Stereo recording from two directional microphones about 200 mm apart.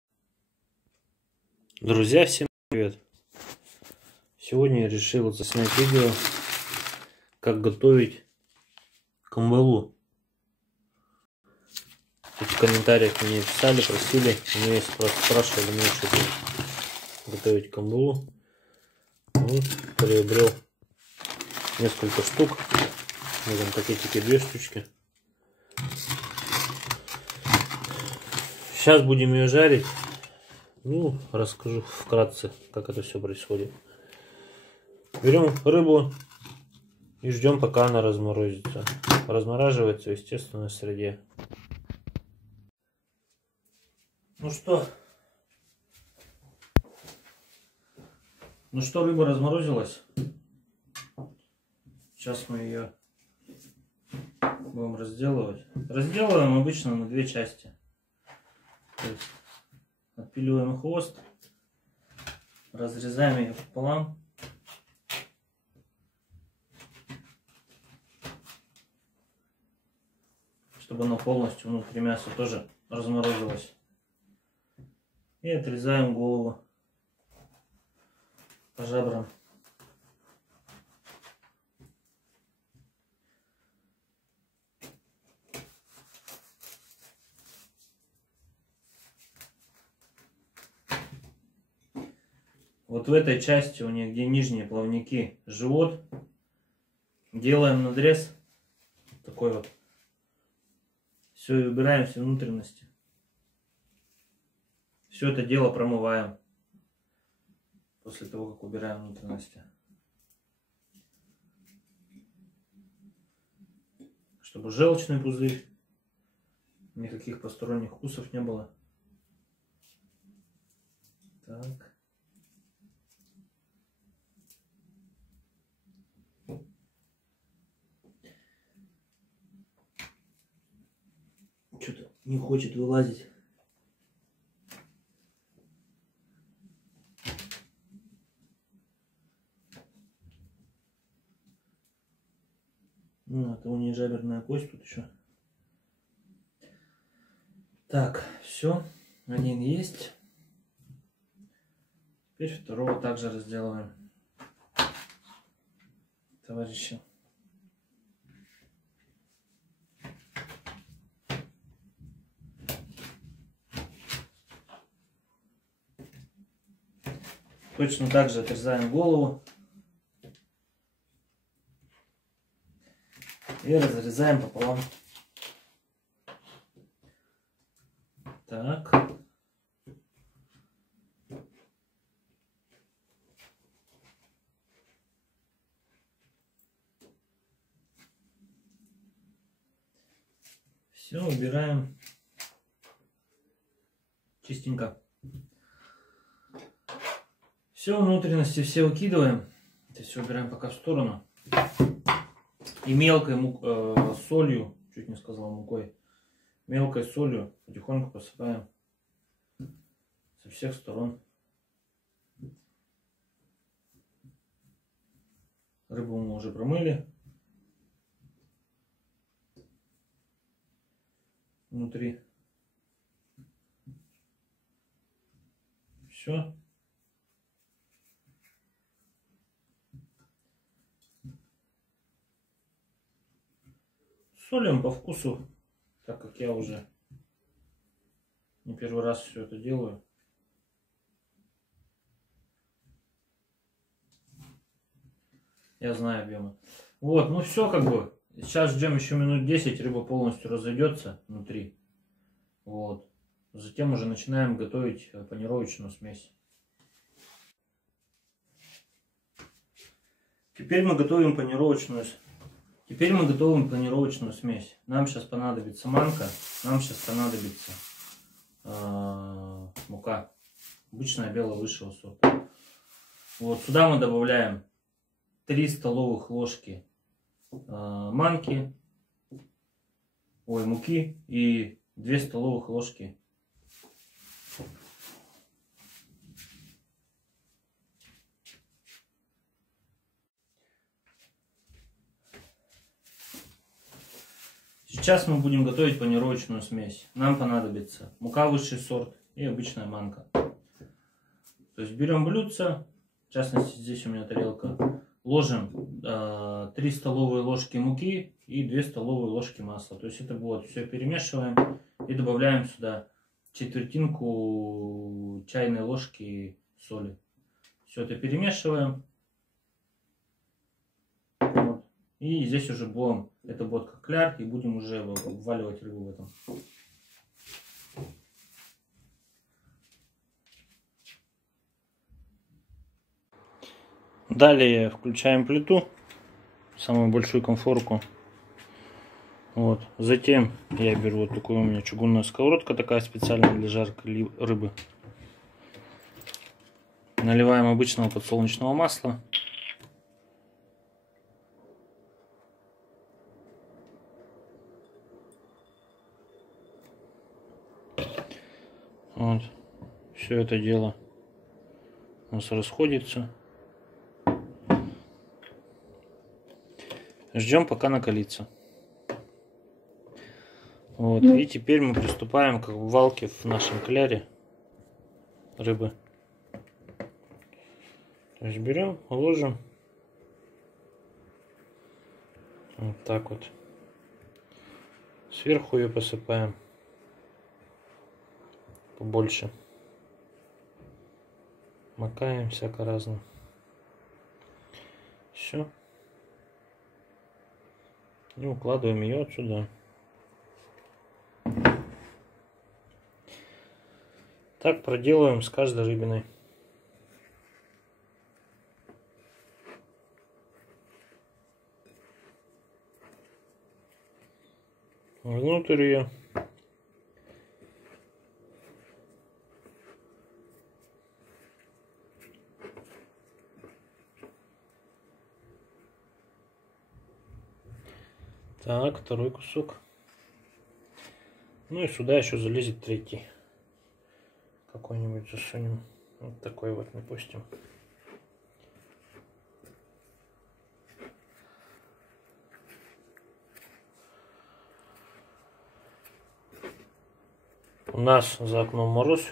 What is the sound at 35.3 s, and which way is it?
Speech, 20° right (ahead or behind).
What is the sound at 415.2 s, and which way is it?
Speech, 15° right (ahead or behind).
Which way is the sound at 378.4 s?
10° right (ahead or behind).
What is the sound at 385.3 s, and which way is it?
Speech, 20° right (ahead or behind).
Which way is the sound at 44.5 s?
Centre (ahead or behind).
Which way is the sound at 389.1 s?
20° right (ahead or behind).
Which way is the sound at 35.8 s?
5° right (ahead or behind).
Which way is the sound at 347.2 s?
Centre (ahead or behind).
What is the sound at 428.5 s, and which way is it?
Speech, 10° right (ahead or behind).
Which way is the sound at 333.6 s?
Centre (ahead or behind).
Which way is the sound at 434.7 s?
5° right (ahead or behind).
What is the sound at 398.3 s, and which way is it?
Speech, 10° right (ahead or behind).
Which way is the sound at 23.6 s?
Centre (ahead or behind).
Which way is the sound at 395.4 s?
15° right (ahead or behind).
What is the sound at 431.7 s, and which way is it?
Speech, 10° right (ahead or behind).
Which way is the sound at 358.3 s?
Centre (ahead or behind).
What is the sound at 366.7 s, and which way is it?
Speech, centre (ahead or behind).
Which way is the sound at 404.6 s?
5° right (ahead or behind).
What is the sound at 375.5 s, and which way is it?
Speech, 10° right (ahead or behind).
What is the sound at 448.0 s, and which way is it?
Speech, 10° right (ahead or behind).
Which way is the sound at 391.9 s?
15° right (ahead or behind).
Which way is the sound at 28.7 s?
15° right (ahead or behind).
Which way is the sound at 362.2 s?
Centre (ahead or behind).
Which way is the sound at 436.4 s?
5° right (ahead or behind).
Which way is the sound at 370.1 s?
5° left (ahead or behind).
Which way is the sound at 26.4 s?
Centre (ahead or behind).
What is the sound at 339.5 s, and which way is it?
Speech, 15° left (ahead or behind).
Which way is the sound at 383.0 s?
15° right (ahead or behind).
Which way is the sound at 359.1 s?
Centre (ahead or behind).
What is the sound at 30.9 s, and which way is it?
Speech, 10° right (ahead or behind).